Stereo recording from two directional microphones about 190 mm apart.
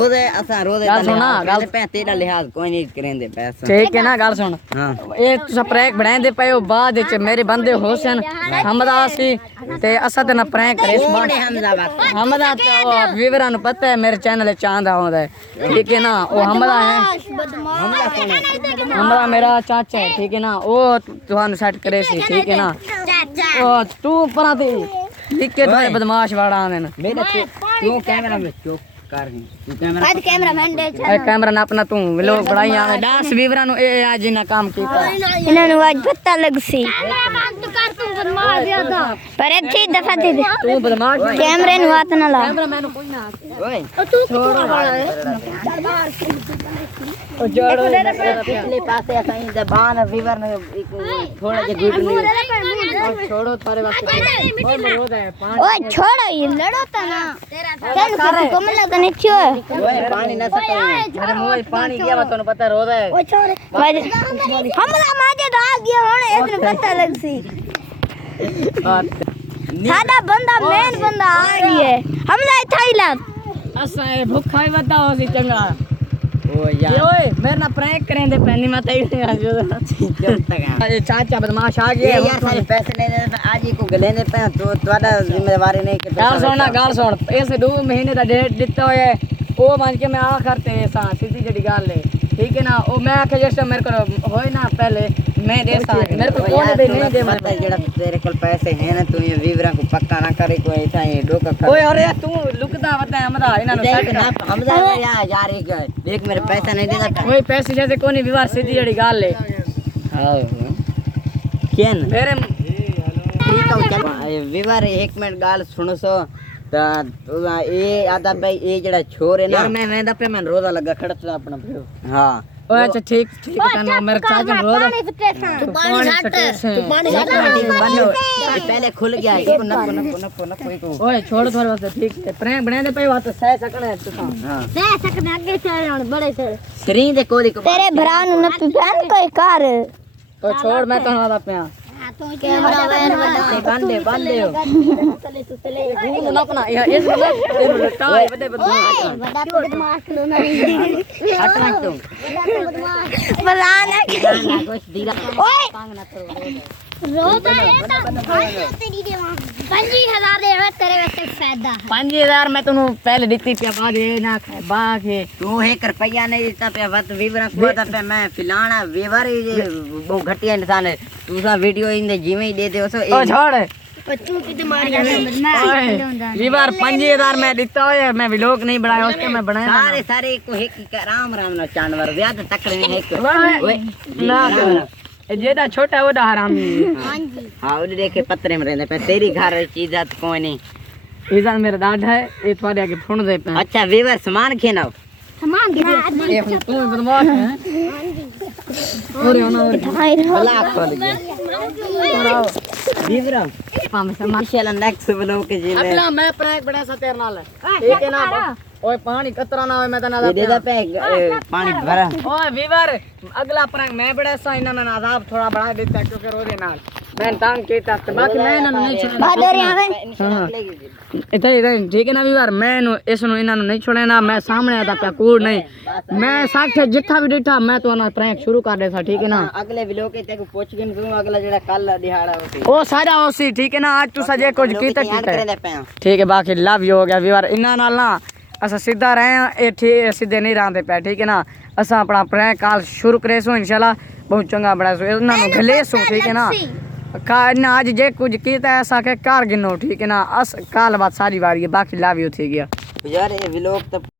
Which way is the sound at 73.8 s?
35° right (ahead or behind).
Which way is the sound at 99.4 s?
20° left (ahead or behind).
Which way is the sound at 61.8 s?
40° left (ahead or behind).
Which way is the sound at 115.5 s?
85° left.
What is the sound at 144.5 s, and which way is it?
Speech, 15° right (ahead or behind).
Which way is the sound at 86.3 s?
10° left (ahead or behind).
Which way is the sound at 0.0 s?
55° left (ahead or behind).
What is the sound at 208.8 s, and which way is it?
Speech, 20° left (ahead or behind).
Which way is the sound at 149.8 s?
40° right (ahead or behind).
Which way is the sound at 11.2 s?
55° left (ahead or behind).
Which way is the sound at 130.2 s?
65° left (ahead or behind).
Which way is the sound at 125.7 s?
85° left.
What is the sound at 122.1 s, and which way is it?
Speech, 80° left.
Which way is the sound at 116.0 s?
30° left (ahead or behind).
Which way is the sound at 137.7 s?
25° right (ahead or behind).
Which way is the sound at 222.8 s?
Centre (ahead or behind).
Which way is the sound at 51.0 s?
Centre (ahead or behind).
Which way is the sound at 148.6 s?
35° left (ahead or behind).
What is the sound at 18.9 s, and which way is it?
Speech, 30° left (ahead or behind).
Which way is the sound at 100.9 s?
10° left (ahead or behind).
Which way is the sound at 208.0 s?
5° right (ahead or behind).